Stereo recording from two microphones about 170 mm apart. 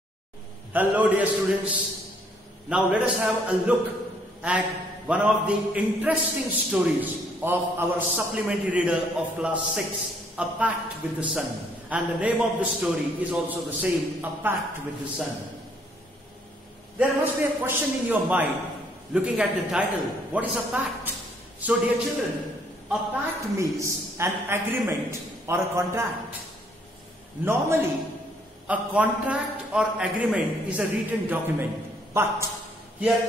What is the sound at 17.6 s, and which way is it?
A man's voice, 10° right (ahead or behind).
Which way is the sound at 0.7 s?
10° right (ahead or behind).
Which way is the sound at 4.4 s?
5° right (ahead or behind).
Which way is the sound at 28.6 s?
10° right (ahead or behind).